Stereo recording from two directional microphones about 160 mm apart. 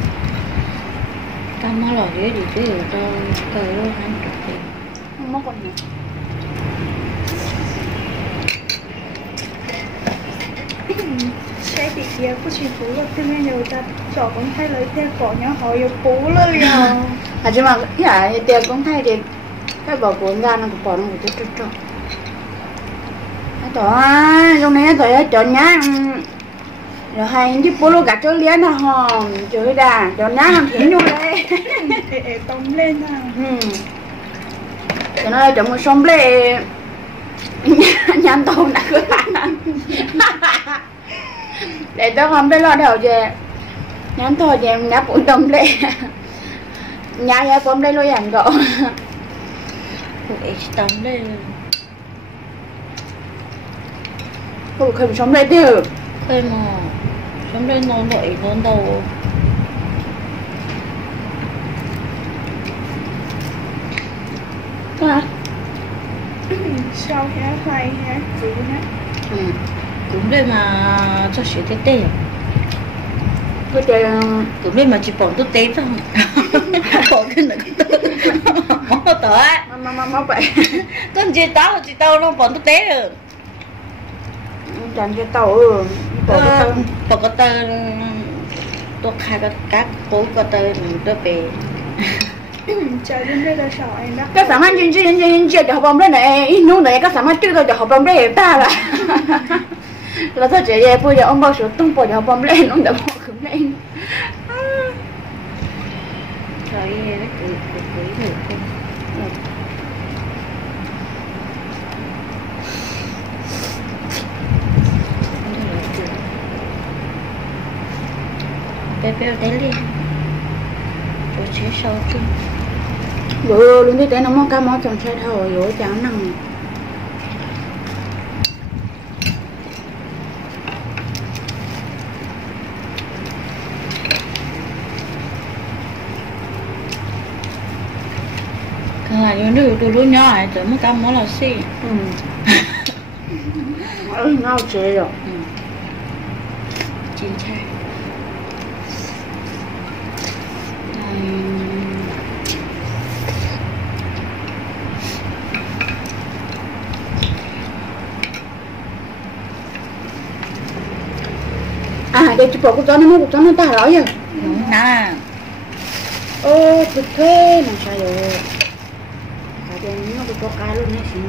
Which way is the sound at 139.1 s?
90° right.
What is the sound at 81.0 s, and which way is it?
A woman's voice, 60° right (ahead or behind).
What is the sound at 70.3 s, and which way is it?
Speech, 90° right.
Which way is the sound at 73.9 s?
10° right (ahead or behind).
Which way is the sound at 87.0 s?
90° right.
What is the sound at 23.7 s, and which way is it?
Speech, 15° right (ahead or behind).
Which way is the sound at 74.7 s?
90° right.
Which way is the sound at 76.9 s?
85° right.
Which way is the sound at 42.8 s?
15° right (ahead or behind).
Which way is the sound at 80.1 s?
10° right (ahead or behind).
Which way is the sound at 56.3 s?
90° right.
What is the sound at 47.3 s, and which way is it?
A woman's voice, 20° right (ahead or behind).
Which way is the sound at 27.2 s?
20° right (ahead or behind).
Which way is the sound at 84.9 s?
10° right (ahead or behind).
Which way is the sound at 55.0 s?
15° right (ahead or behind).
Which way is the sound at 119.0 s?
90° right.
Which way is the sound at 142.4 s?
90° right.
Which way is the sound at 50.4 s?
90° right.